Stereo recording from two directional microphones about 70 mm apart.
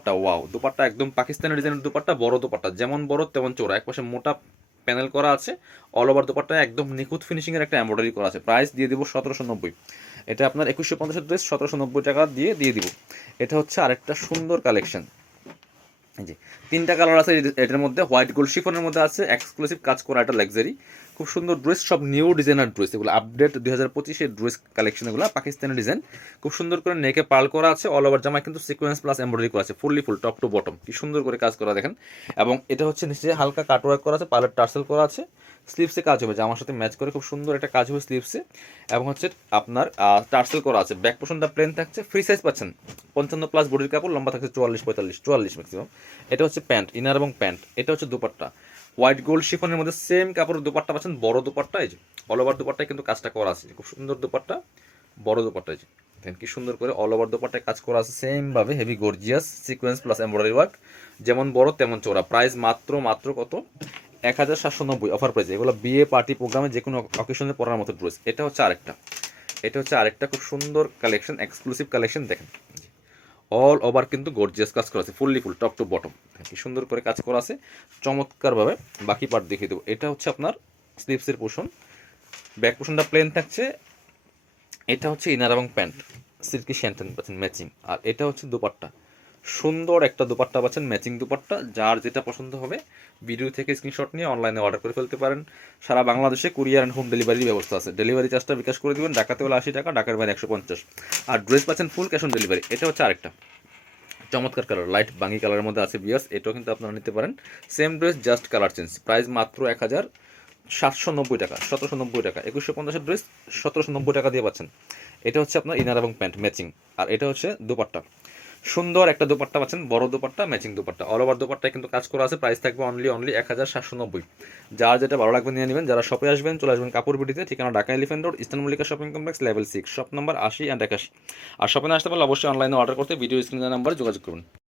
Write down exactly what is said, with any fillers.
Wow, dupatta একদম পাকিস্তানি ডিজাইনের দুপাট্টা, বড় দুপাট্টা, যেমন বড় তেমন চওড়া, একপাশে মোটা প্যানেল করা আছে, অল ওভার দুপাট্টা একদম নিখুঁত ফিনিশিংয়ের একটা এমব্রয়ডারি করা আছে। প্রাইস দিয়ে দিব সতেরোশো নব্বই। এটা আপনার একুশশো পঞ্চাশের ড্রেস সতেরোশো নব্বই টাকা দিয়ে দিয়ে দিব। এটা হচ্ছে আরেকটা সুন্দর কালেকশন। জি, তিনটা কালার আছে এটার মধ্যে, হোয়াইট গোল্ড শিফনের মধ্যে আছে, এক্সক্লুসিভ কাজ করা একটা লাক্সারি, খুব সুন্দর ড্রেস, সব নিউ ডিজাইনার ড্রেস, এগুলো আপডেট দুই হাজার পঁচিশের ড্রেস কালেকশন, এগুলো পাকিস্তানি ডিজাইন, খুব সুন্দর করে নেকে পার্ল করা আছে, অল ওভার জামায় কিন্তু সিকোয়েন্স প্লাস এমব্রয়ডারি করা আছে, fully full top to bottom, কি সুন্দর করে কাজ করা দেখেন। এবং এটা হচ্ছে নিচে হালকা কাটওয়ার্ক করা আছে, পার্লার টার্সেল করা আছে, স্লিভসে কাজ হবে, জামার সাথে ম্যাচ করে খুব সুন্দর একটা কাজ হবে স্লিভসে, এবং হচ্ছে আপনার টার্সেল করা আছে, ব্যাক পোর্শনটা প্লেন থাকছে, ফ্রি সাইজ পাচ্ছেন, পঞ্চান্ন প্লাস বডির কাপড়, লম্বা থাকছে চুয়াল্লিশ পঁয়তাল্লিশ চুয়াল্লিশ ম্যাক্সিমাম। এটা হচ্ছে প্যান্ট, ইনার এবং প্যান্ট। এটা হচ্ছে দুপাট্টা, হোয়াইট গোল্ড শিফনের মধ্যে সেম কাপড়ের দুপাট্টা পাচ্ছেন, বড় দুপাট্টা, এই যে অল ওভার দুপাট্টায় কিন্তু কাজটা করা আছে, খুব সুন্দর দুপাট্টা, বড় দুপাট্টা, এই যে দেখেন কি সুন্দর করে অল ওভার দুপাট্টায় কাজ করা আছে, সেম ভাবে heavy gorgeous sequence plus embroidery work, যেমন বড় তেমন চওড়া। প্রাইস মাত্র মাত্র কত, এক হাজার সাতশো নব্বই অফার প্রাইসে। এগুলো বিয়ে পার্টি প্রোগ্রামে যে কোনো অকেশনে পরার মতো ড্রেস। এটা হচ্ছে আরেকটা, এটা হচ্ছে আরেকটা খুব সুন্দর কালেকশন, এক্সক্লুসিভ কালেকশন, দেখেন অল ওভার কিন্তু গর্জিয়াস কাজ করা আছে, fully full top to bottom, কি সুন্দর করে কাজ করা আছে চমৎকারভাবে। বাকি পার্ট দেখিয়ে দেবো। এটা হচ্ছে আপনার স্লিভসের পোর্শন, ব্যাক পোর্শনটা প্লেন থাকছে, এটা হচ্ছে ইনার এবং প্যান্ট, সিল্কি শ্যান্টেন পাচ্ছেন ম্যাচিং, আর এটা হচ্ছে দুপাট্টা, সুন্দর একটা দুপাট্টা পাচ্ছেন ম্যাচিং দুপাট্টা। যার যেটা পছন্দ হবে ভিডিও থেকে স্ক্রিনশট নিয়ে অনলাইনে অর্ডার করে ফেলতে পারেন। সারা বাংলাদেশে কুরিয়ার অ্যান্ড হোম ডেলিভারির ব্যবস্থা আছে। ডেলিভারি চার্জটা বিকাশ করে দেবেন, ঢাকাতে হলে আশি টাকা, ঢাকার বাইরে একশো পঞ্চাশ, আর ড্রেস পাচ্ছেন ফুল ক্যাশ অন ডেলিভারি। এটা হচ্ছে আরেকটা চমৎকার কালার, লাইট বাঙ্গি কালারের মধ্যে আছে বিয়াস, এটাও কিন্তু আপনারা নিতে পারেন, same dress just colour change. Price মাত্র এক হাজার সাতশো নব্বই টাকা, সতেরোশো নব্বই টাকা, একুশশো পঞ্চাশের ড্রেস সতেরোশো নব্বই টাকা দিয়ে পাচ্ছেন। এটা হচ্ছে আপনার ইনার এবং প্যান্ট ম্যাচিং, আর এটা হচ্ছে দুপাট্টা, সুন্দর একটা দুপাট্টা পাচ্ছেন, বড় dupatta, matching dupatta, all over দুপাট্টায় কিন্তু কাজ করা আছে। প্রাইস থাকবে অনলি অনলি এক হাজার সাতশো নব্বই। যার যেটা ভালো লাগবে নিয়ে নেবেন। যারা শপে আসবেন চলে আসবেন কাপড় বিটিতে, ঠিকানা Dhaka elephant road, eastern Mallika shopping complex, level six, shop number আশি অ্যান্ড একাশি। আর শপে না আসতে পারলে অবশ্যই অনলাইনে অর্ডার করতে ভিডিও স্ক্রিনের নাম্বারে যোগাযোগ করুন।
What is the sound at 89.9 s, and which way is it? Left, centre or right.
Speech, right.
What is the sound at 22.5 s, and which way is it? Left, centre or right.
Speech, right.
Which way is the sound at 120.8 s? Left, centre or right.
Centre.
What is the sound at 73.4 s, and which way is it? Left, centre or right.
Speech, right.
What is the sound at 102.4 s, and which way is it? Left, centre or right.
Speech, right.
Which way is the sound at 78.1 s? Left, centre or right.
Right.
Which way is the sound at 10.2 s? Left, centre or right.
Right.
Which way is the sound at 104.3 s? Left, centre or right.
Right.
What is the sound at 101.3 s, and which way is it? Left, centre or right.
Speech, right.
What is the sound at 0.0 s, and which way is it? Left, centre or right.
Speech, right.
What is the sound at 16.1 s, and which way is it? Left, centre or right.
Speech, right.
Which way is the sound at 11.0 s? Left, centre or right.
Right.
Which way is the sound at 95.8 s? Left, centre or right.
Right.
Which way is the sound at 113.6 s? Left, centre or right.
Right.